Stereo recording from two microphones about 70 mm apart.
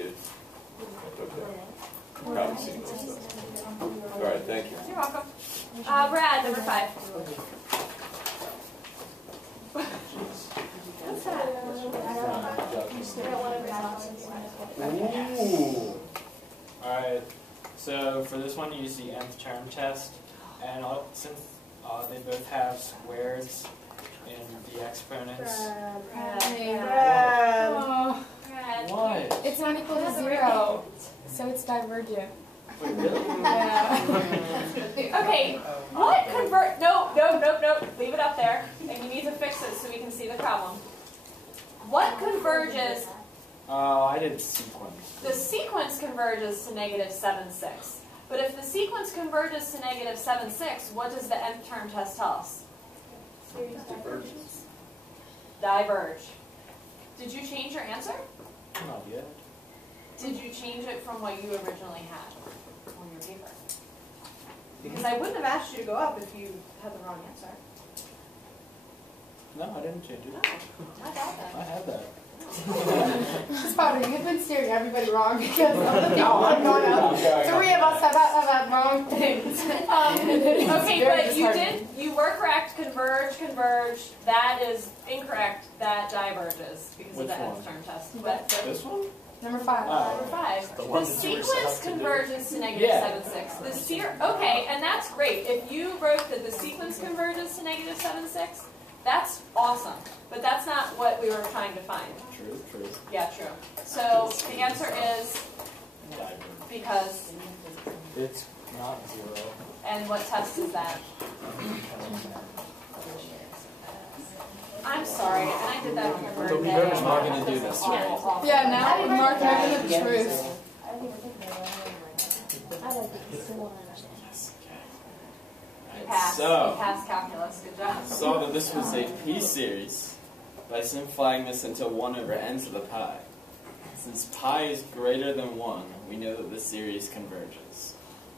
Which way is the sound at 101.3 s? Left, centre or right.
Centre.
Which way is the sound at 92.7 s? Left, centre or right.
Left.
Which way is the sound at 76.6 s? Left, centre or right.
Left.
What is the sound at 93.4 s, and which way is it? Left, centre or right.
A woman's voice, centre.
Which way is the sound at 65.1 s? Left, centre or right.
Centre.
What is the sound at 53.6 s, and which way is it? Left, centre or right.
A woman's voice, centre.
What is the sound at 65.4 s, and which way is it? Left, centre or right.
A woman's voice, centre.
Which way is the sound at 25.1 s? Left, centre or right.
Centre.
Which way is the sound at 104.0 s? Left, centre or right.
Centre.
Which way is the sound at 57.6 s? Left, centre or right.
Centre.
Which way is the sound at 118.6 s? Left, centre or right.
Centre.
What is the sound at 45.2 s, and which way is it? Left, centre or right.
A woman's voice, centre.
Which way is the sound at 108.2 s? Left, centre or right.
Left.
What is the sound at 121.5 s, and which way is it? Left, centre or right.
Dishes, right.